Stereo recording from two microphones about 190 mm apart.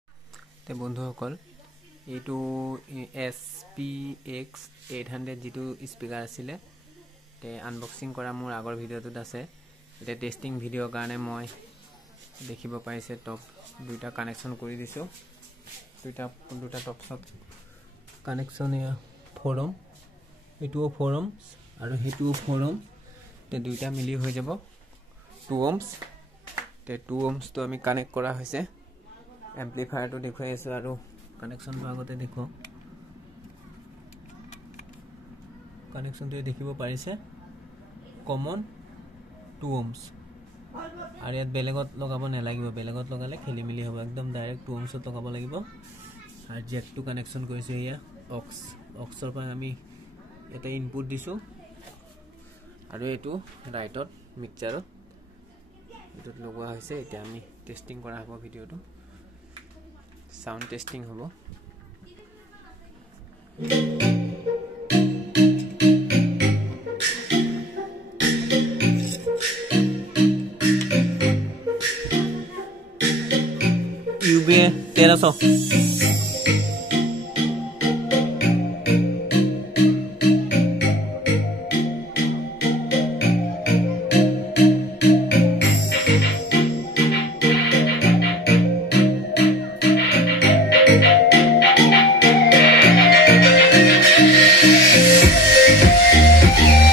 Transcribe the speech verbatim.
তো বন্ধুসকল এইটো S P x eight hundred যেটো স্পিকাৰ আছিলে তে আনবক্সিং কৰা মোৰ আগৰ ভিডিঅ'টোত আছে এটা টেষ্টিং ভিডিঅ'ৰ কাৰণে মই দেখিব পাইছে টপ দুটা কানেকচন কৰি দিছো দুটা দুটা টপ সব কানেকচন এয়া ফৰম এটো ফৰম আৰু হেটো ফৰম তে দুটা মিলি হৈ যাব টু ohms তে টু ohms তো আমি কানেক্ট কৰা হৈছে এম্পলিফায়াৰ তো দেখুৱাই আছো আৰু কানেকচন ভাগতে দেখো কানেকচন তো দেখিব পাৰিছে কমন টু ohms আৰু ইয়াত বেলেগত লগাব নালাগিব বেলেগত লগালে খেলি মিলি হ'ব একদম ডাইৰেক্ট টু ohms লগাব লাগিব আৰু জেক টু কানেকচন কৰিছে ইয়া অক্স অক্সৰ পৰা আমি এটা ইনপুট দিছো আৰু এটো ৰাইটত মিক্সাৰত এটো লগোৱা হৈছে এটা আমি টেষ্টিং কৰা হ'ব ভিডিওটো সাউন্ড টেষ্টিং হ'ব ইউবি তেৰশ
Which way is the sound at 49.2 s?
20° right (ahead or behind).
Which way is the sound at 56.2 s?
15° right (ahead or behind).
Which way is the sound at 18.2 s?
10° right (ahead or behind).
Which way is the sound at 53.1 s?
30° right (ahead or behind).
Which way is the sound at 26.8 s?
10° right (ahead or behind).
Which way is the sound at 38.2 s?
20° right (ahead or behind).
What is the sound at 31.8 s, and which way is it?
Speech, 10° right (ahead or behind).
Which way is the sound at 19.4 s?
5° right (ahead or behind).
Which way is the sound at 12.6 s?
5° right (ahead or behind).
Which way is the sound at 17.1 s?
5° left (ahead or behind).